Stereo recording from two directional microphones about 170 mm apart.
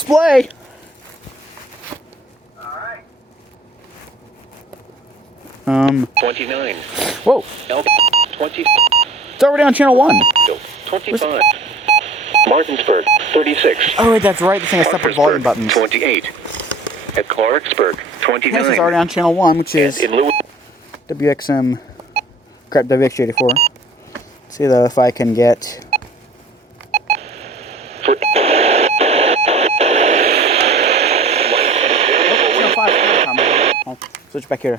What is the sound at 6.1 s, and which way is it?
Speech, 35° right (ahead or behind).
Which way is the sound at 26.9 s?
40° right (ahead or behind).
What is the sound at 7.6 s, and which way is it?
Telephone dialing, 35° right (ahead or behind).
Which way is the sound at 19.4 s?
65° left (ahead or behind).